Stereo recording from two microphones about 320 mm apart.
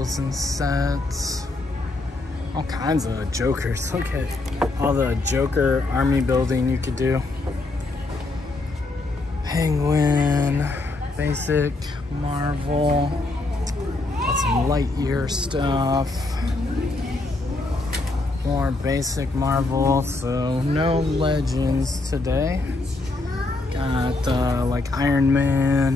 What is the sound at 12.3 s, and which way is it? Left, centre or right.
Speech, centre.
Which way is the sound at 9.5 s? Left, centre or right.
Centre.